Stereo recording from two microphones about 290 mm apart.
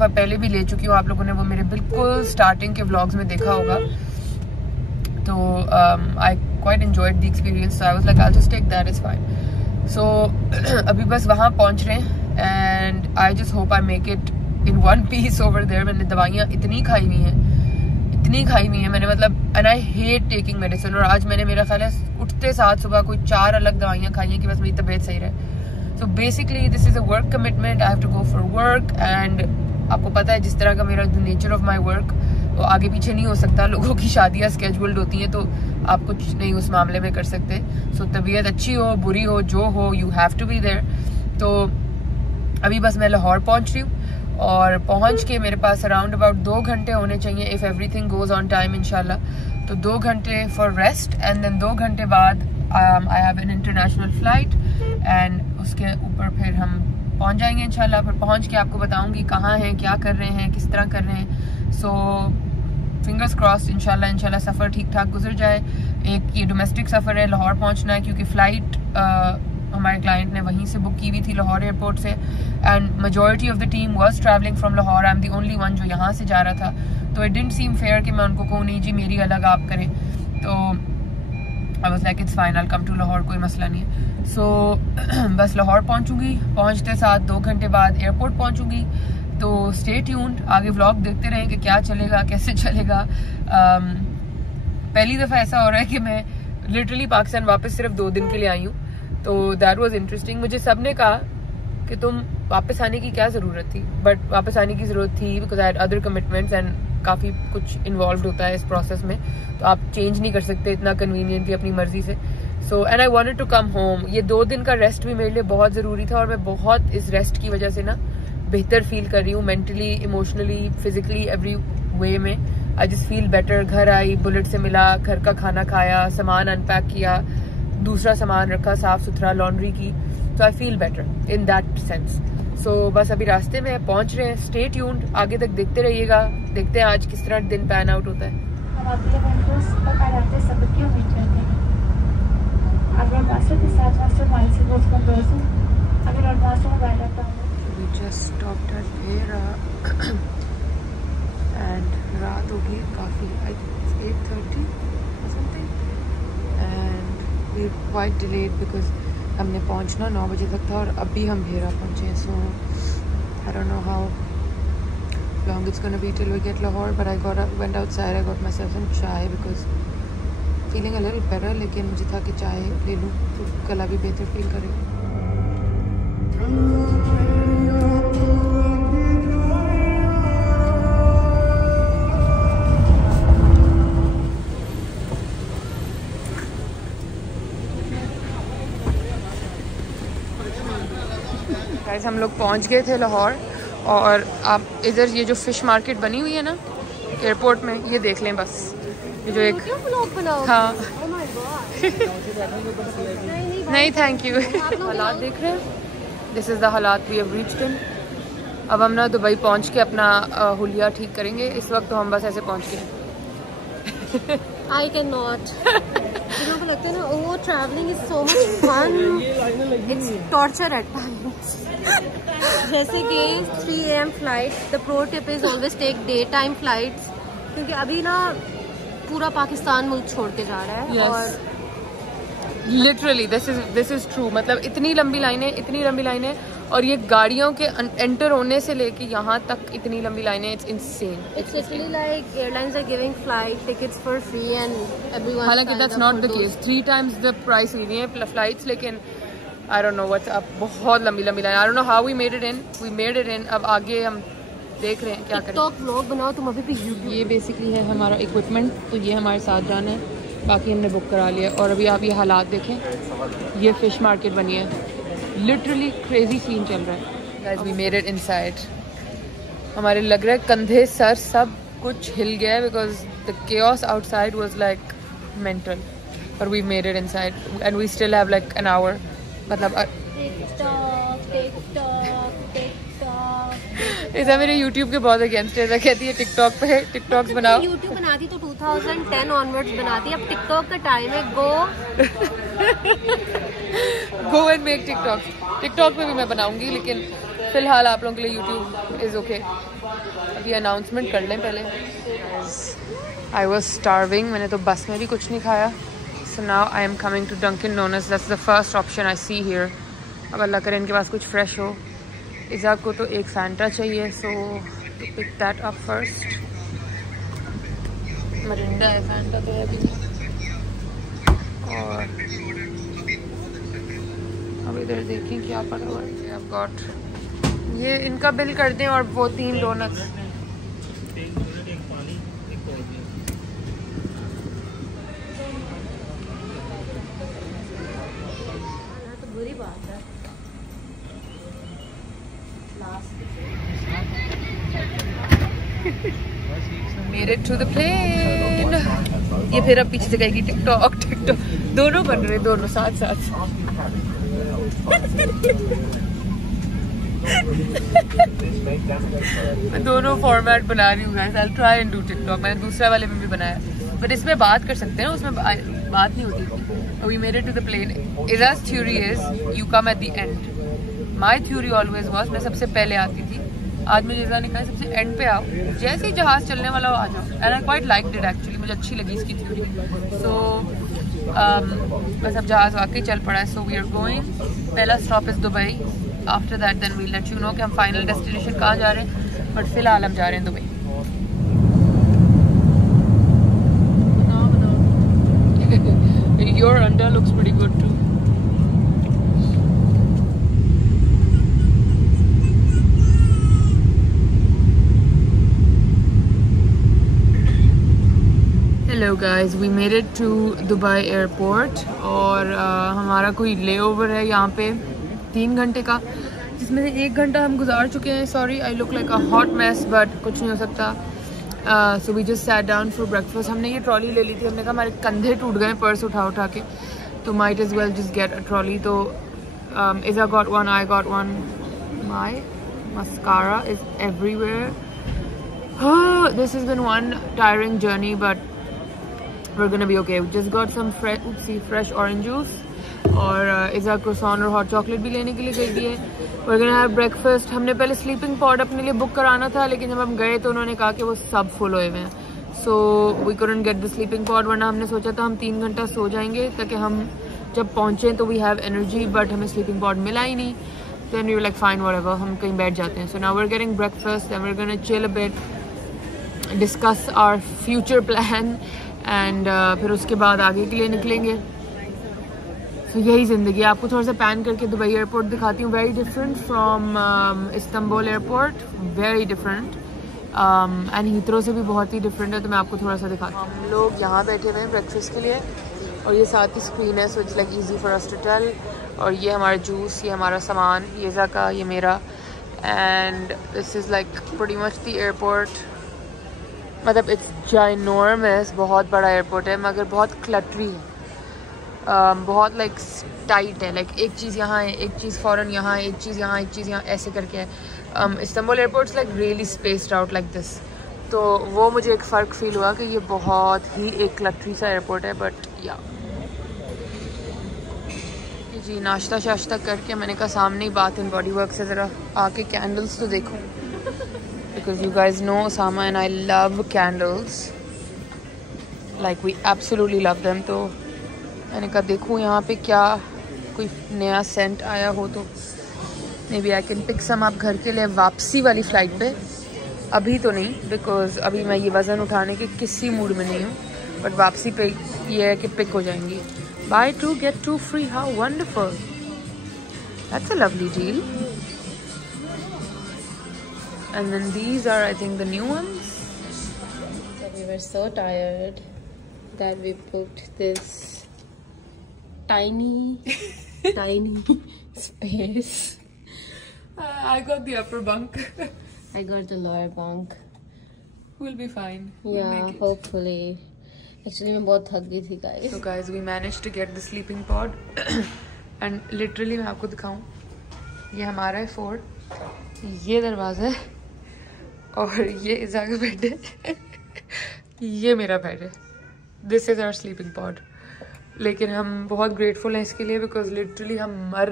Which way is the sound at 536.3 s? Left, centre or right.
Centre.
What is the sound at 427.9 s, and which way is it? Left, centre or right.
Speech, centre.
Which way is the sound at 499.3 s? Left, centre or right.
Centre.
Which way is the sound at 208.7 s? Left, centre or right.
Centre.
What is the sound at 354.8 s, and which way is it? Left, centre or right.
Speech, left.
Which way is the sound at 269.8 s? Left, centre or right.
Centre.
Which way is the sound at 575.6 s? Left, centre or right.
Centre.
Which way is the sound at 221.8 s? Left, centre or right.
Centre.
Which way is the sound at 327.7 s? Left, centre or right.
Centre.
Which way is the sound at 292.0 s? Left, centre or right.
Left.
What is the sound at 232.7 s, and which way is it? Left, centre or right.
Speech, centre.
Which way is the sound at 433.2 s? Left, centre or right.
Centre.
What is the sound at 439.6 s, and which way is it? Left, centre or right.
Speech, centre.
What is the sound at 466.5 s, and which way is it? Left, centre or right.
Speech, centre.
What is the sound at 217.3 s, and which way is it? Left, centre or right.
A woman's voice, centre.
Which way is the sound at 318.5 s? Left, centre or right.
Right.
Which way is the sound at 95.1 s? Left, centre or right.
Centre.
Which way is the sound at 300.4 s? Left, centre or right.
Centre.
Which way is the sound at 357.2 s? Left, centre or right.
Centre.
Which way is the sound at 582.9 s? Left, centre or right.
Centre.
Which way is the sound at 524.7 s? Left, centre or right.
Centre.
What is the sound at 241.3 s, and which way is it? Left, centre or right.
A woman's voice, centre.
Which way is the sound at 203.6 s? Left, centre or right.
Centre.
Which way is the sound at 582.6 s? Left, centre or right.
Right.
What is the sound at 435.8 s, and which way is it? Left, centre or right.
Speech, centre.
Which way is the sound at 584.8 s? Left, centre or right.
Centre.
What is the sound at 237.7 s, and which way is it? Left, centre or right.
A man's voice, centre.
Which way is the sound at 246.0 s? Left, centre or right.
Centre.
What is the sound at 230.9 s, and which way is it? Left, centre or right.
Speech, centre.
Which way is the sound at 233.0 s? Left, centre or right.
Centre.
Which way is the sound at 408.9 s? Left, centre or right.
Centre.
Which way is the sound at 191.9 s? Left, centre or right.
Centre.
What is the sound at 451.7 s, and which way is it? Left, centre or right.
Speech, centre.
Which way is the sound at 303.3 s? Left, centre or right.
Centre.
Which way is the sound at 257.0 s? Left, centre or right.
Centre.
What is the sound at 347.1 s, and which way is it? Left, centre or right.
Speech, centre.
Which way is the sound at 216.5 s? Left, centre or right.
Left.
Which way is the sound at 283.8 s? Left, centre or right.
Centre.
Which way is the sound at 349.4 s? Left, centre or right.
Centre.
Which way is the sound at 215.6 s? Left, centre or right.
Centre.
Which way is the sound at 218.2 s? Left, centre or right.
Centre.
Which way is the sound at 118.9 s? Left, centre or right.
Centre.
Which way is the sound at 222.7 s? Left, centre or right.
Left.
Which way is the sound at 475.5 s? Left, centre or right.
Centre.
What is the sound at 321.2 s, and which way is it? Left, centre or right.
Chop, centre.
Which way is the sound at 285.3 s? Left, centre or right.
Centre.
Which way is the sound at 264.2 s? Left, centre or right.
Centre.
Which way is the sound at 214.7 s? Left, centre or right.
Centre.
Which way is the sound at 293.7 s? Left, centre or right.
Centre.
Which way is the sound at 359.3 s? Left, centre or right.
Centre.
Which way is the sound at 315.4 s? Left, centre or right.
Centre.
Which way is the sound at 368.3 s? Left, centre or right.
Centre.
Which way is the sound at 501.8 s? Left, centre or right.
Centre.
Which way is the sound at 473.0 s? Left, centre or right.
Centre.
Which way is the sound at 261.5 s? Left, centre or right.
Centre.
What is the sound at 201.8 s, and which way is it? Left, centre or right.
Speech, centre.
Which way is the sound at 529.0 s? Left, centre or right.
Centre.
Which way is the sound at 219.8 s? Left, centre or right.
Centre.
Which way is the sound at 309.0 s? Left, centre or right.
Centre.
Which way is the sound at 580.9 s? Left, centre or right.
Centre.